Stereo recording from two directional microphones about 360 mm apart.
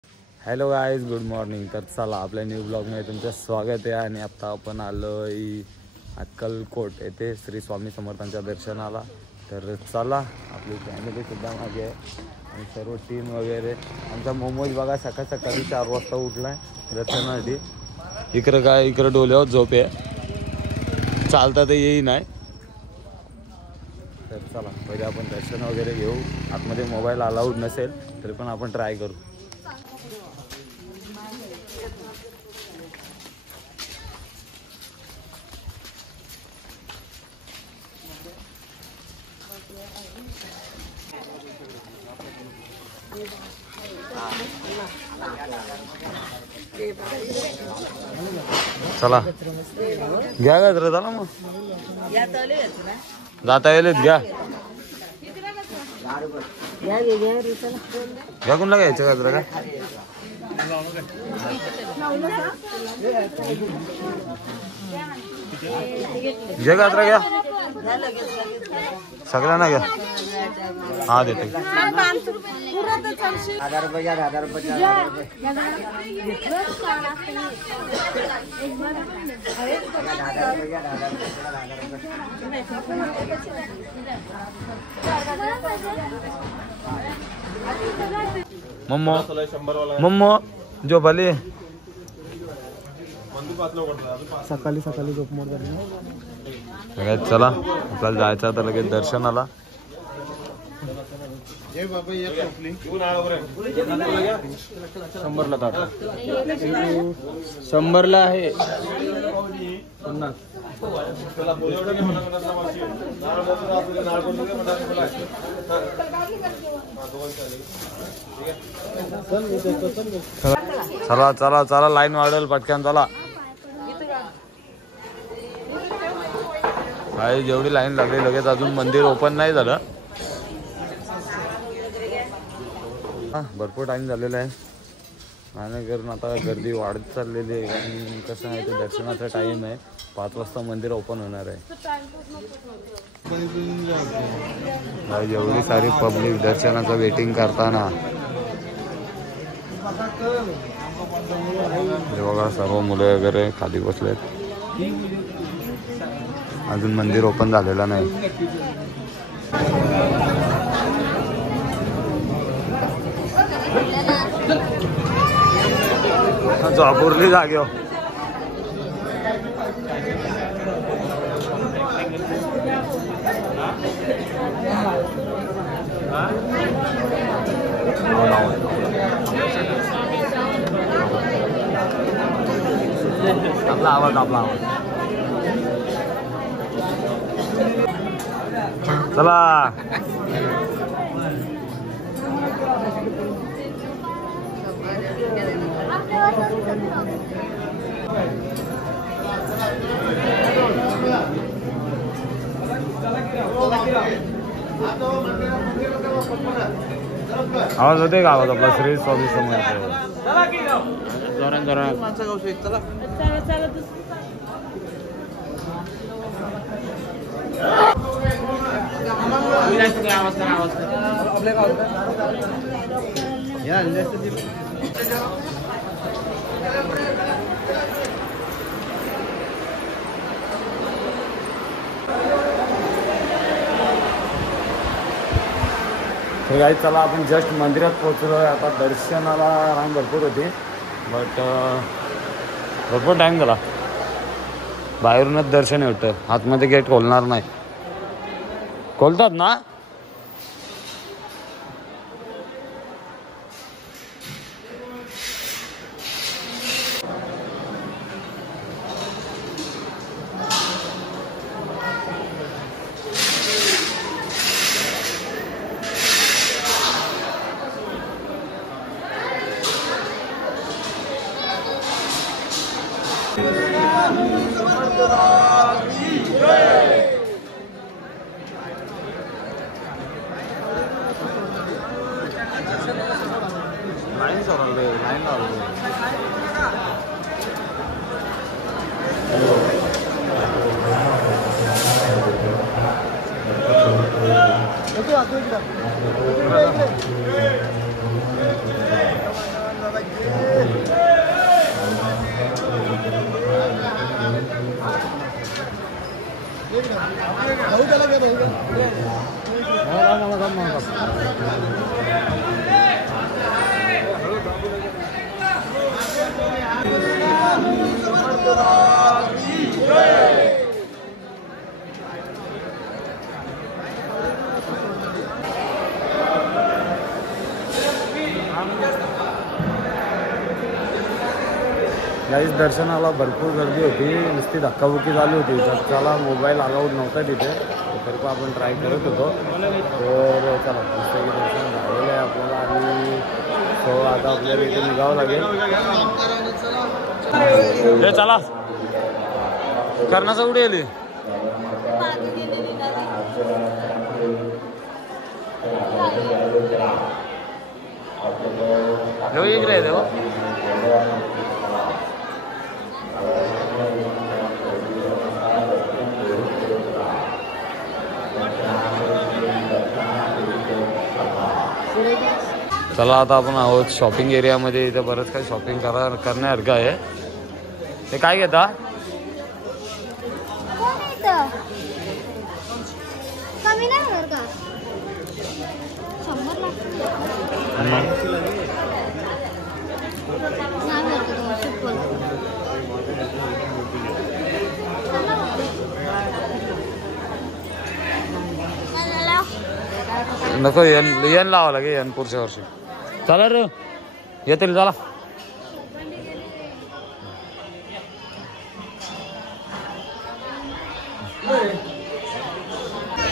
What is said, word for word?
Hello guys, good morning. तर चला आपल्या न्यू ब्लॉगमध्ये तुमचं स्वागत आहे. आणि आता आपण आलो आहे अक्कलकोट येथे श्री स्वामी समर्थांच्या दर्शनाला. तर चला, आपली फॅमिलीसुद्धा मागे आहे आणि सर्व टीम वगैरे. आमचा मोमोज बघा सकाळ सकाळी चार वाजता उठला आहे दर्शनासाठी. इकडं काय इकडं डोल्यावर झोप आहे, चालता तर येई नाही. तर चला पहिले आपण दर्शन वगैरे घेऊ. आतमध्ये मोबाईल अलाउड नसेल तरी पण आपण ट्राय करू. चला घ्या का चला मग जाता येईल घ्या घ्या कोणला घ्यायचं का जरा का घ्या गाजरा घ्या सगळ्यांना घ्या. हा देते हजार रुपये घ्या, हजार रुपये मम्मो मम्मो जो भले सकाळी सकाळी झोप मोड झाली. चला आपल्याला जायचं आता लगेच दर्शनाला. शंभरला ताट शंभरला आहे पन्नास. चला चला चला लाईन वाढेल पटकन. चला काय जेवढी लाईन लागली लगेच अजून मंदिर ओपन नाही झालं. हां भरपूर टाईम झालेला आहे आणि करून आता गर्दी वाढत चाललेली आहे. आणि कसं आहे ते दर्शनाचा टाईम आहे, पाच वाजता मंदिर ओपन होणार आहे. एवढी सारी पब्लिक दर्शनाचं वेटिंग करताना बघा सर्व मुलं वगैरे खाली बसलेत. अजून मंदिर ओपन झालेलं नाही. जॉबुरली जागे हो आपला आवाज आपला आवाज. चला आवाज होते का? आवाज आपला श्री स्वामी समर्थ जोरान जोरान. तर गाईज चला आपण जस्ट मंदिरात पोहोचलो आहे आता. दर्शनाला रांग भरपूर होती बट भरपूर टाईम झाला. बाहेरूनच दर्शन होतं, आतमध्ये गेट खोलणार नाही. खोलतात ना? गाईज दर्शनाला भरपूर गर्दी होती, नुसती धक्काबुक्की चालू होती. तर चला मोबाईल अलाउड नव्हता तिथे, तर पण आपण ट्राय करत होतो. तर चला पुस्तकी दर्शन झालेलं आहे आपल्याला आणि सो आता आपल्याला इथे निघावं लागेल. हे चला कर्णाचा उडी आली. इकडे आहे हो. चला आता आपण आहोत शॉपिंग एरियामध्ये. इथे बरंच काही शॉपिंग करा करण्यासारखं आहे. ते काय घेता? नको येन येन लावा लागे येन पुढच्या वर्षी. चला रे येतील चला.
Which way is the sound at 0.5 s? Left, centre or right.
Centre.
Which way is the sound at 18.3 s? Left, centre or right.
Right.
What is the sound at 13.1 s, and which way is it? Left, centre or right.
Speech, centre.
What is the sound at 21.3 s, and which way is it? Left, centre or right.
Speech, centre.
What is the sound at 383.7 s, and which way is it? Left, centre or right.
Children playing, right.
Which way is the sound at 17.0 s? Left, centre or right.
Centre.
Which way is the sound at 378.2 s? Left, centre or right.
Centre.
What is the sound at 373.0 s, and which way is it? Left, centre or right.
Speech, centre.